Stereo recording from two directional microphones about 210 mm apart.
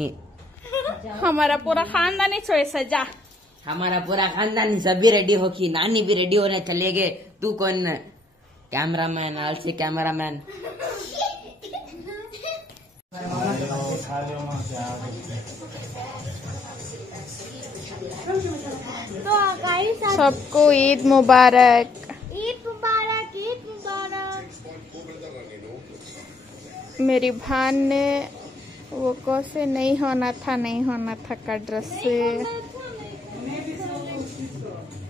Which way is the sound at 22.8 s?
15° right (ahead or behind).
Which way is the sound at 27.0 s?
Centre (ahead or behind).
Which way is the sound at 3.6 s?
20° right (ahead or behind).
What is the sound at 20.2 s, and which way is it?
A woman's voice, 5° left (ahead or behind).